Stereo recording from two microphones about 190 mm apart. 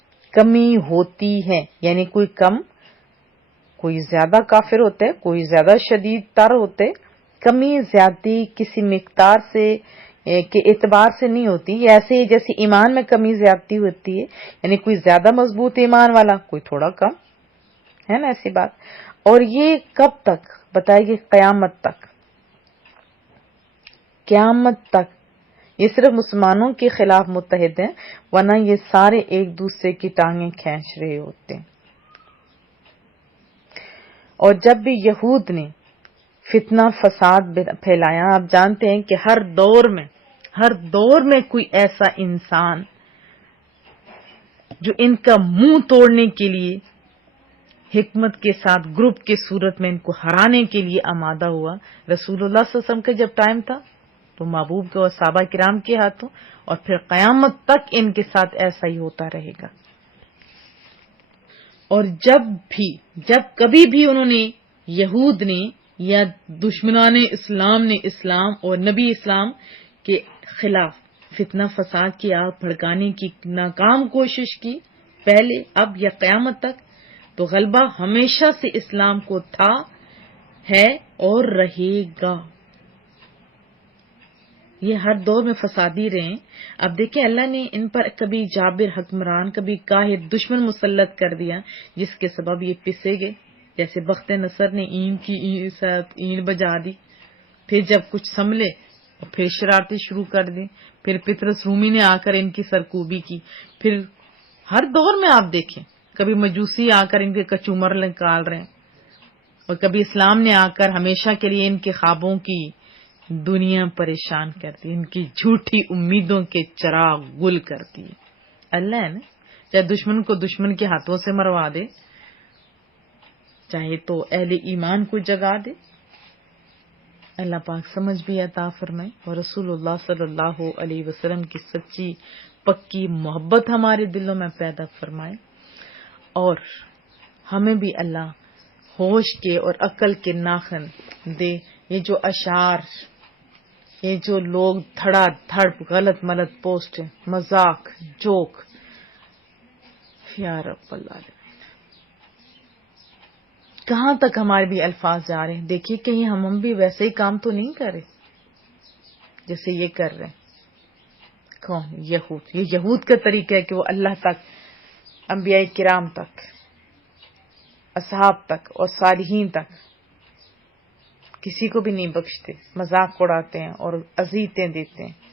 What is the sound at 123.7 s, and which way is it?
Speech, 25° right (ahead or behind).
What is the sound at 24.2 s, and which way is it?
Speech, 5° right (ahead or behind).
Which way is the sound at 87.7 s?
30° right (ahead or behind).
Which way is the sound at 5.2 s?
10° right (ahead or behind).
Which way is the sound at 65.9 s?
25° right (ahead or behind).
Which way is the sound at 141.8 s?
20° right (ahead or behind).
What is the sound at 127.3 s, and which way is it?
Speech, 20° right (ahead or behind).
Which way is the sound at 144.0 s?
20° right (ahead or behind).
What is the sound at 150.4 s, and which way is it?
Speech, 20° right (ahead or behind).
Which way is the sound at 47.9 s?
25° right (ahead or behind).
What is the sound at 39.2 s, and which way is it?
Speech, 20° right (ahead or behind).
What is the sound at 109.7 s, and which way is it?
Speech, 30° right (ahead or behind).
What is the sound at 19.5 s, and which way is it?
Speech, 10° right (ahead or behind).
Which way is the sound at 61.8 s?
30° right (ahead or behind).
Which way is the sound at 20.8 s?
5° right (ahead or behind).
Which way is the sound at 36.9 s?
10° right (ahead or behind).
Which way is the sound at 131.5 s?
30° right (ahead or behind).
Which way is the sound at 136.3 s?
25° right (ahead or behind).